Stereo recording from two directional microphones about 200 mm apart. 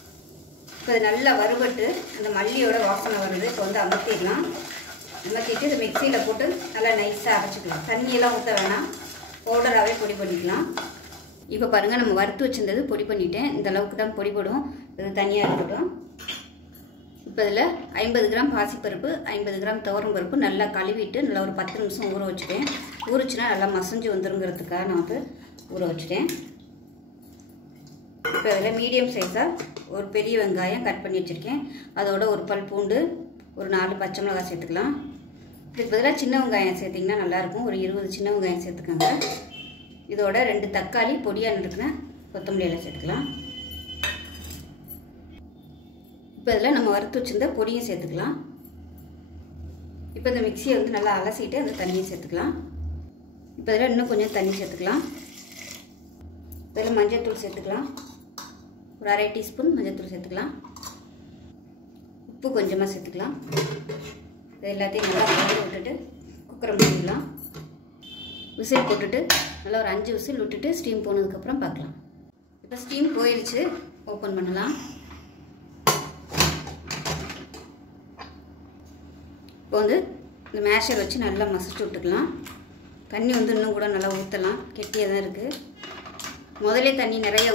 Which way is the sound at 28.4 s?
60° left (ahead or behind).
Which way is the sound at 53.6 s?
55° left (ahead or behind).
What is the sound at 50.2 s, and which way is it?
A woman's voice, 55° left (ahead or behind).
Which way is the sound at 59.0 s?
55° left (ahead or behind).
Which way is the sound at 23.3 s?
55° left (ahead or behind).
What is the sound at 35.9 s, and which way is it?
A woman's voice, 55° left (ahead or behind).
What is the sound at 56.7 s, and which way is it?
A woman's voice, 55° left (ahead or behind).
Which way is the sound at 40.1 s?
55° left (ahead or behind).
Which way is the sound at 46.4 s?
55° left (ahead or behind).